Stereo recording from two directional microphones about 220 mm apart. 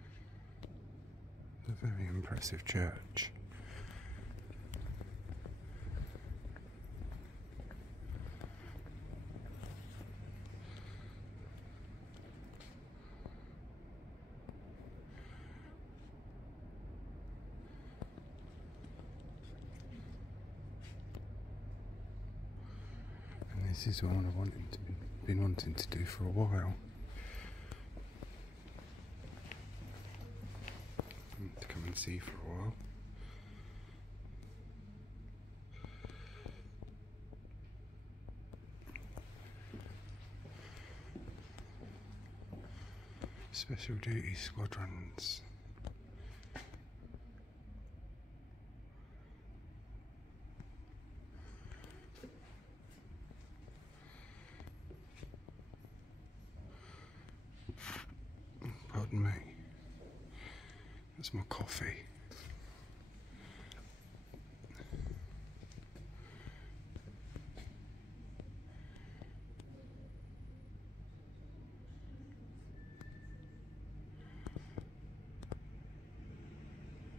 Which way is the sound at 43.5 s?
Centre (ahead or behind).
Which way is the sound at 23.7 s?
20° left (ahead or behind).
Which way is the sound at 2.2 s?
15° right (ahead or behind).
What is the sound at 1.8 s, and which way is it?
Speech, 5° left (ahead or behind).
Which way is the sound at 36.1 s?
Centre (ahead or behind).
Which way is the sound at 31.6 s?
5° right (ahead or behind).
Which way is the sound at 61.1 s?
Centre (ahead or behind).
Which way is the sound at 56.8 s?
5° left (ahead or behind).